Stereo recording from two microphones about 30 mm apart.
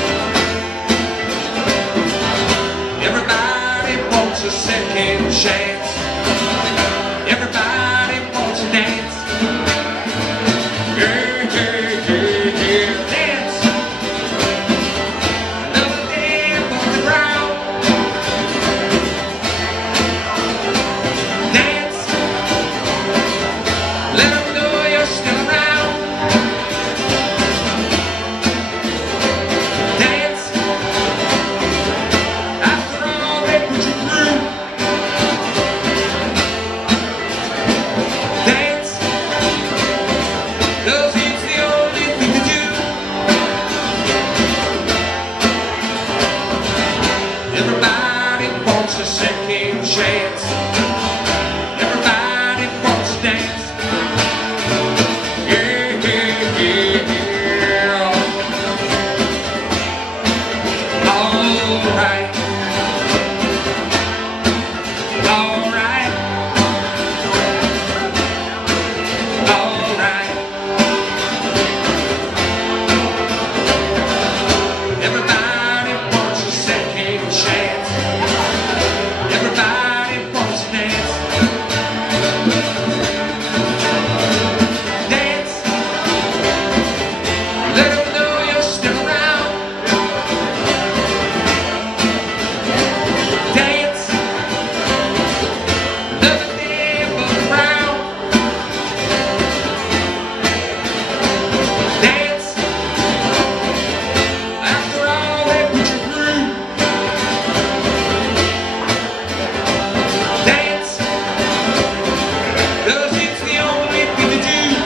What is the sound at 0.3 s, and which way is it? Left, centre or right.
Music, right.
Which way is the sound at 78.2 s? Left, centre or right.
Right.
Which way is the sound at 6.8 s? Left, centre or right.
Right.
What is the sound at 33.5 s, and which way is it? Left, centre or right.
Music, right.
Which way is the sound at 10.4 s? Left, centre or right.
Right.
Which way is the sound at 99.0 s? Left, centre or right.
Right.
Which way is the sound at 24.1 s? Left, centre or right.
Right.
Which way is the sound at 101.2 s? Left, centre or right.
Right.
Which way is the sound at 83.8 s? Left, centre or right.
Right.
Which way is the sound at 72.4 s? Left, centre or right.
Right.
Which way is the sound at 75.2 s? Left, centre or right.
Right.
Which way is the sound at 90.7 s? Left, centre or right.
Right.